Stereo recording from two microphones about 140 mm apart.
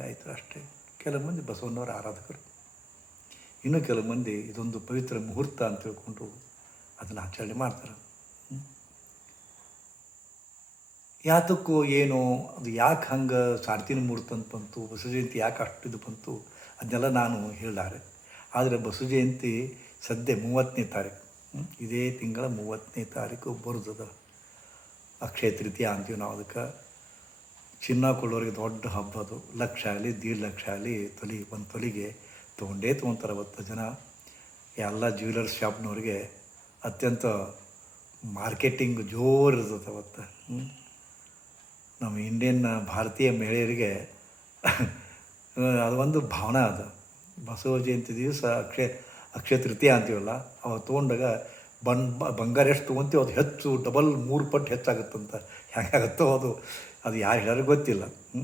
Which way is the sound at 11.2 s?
20° left (ahead or behind).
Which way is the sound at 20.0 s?
20° left (ahead or behind).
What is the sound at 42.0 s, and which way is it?
Speech, 10° left (ahead or behind).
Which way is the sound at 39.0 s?
20° left (ahead or behind).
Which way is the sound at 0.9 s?
10° left (ahead or behind).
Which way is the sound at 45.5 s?
15° left (ahead or behind).